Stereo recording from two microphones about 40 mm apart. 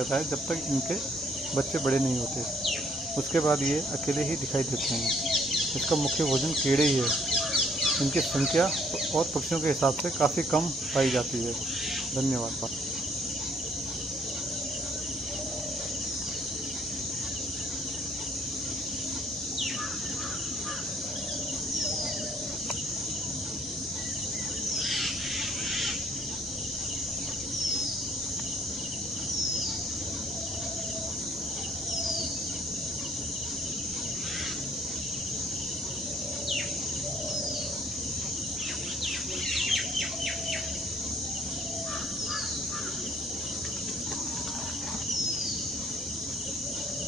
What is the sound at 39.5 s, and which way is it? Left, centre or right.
Bird, centre.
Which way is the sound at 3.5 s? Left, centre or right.
Centre.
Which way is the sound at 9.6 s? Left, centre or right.
Centre.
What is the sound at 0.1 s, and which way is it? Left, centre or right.
Cricket, left.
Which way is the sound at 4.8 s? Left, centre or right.
Centre.